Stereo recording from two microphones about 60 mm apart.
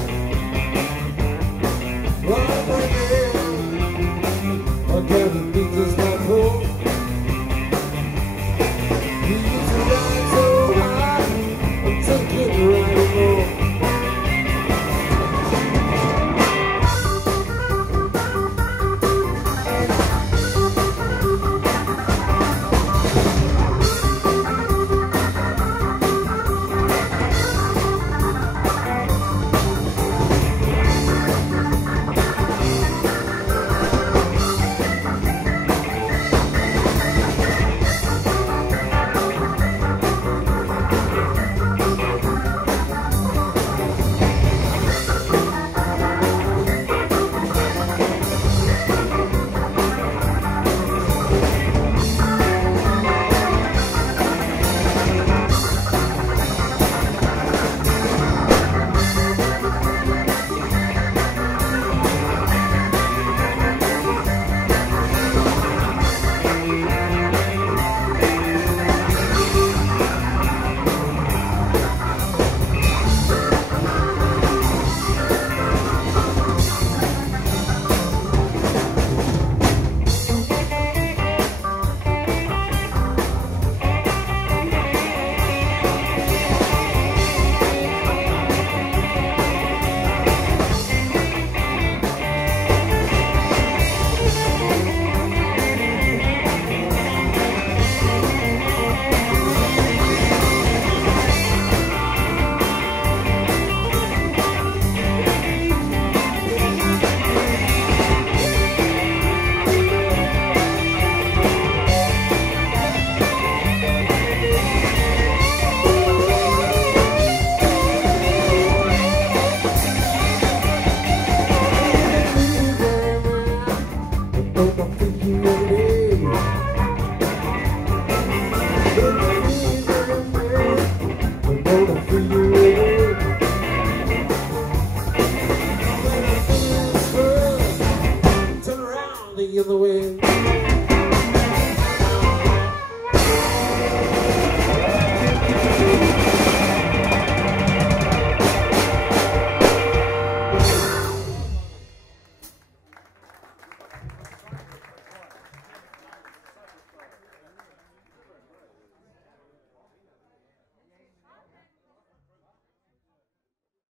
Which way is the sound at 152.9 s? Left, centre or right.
Left.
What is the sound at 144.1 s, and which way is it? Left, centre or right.
Train, centre.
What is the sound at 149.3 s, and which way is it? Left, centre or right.
Music, right.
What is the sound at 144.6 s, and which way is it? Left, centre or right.
Music, right.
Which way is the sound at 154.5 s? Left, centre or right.
Left.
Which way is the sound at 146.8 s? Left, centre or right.
Right.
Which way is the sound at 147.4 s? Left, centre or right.
Right.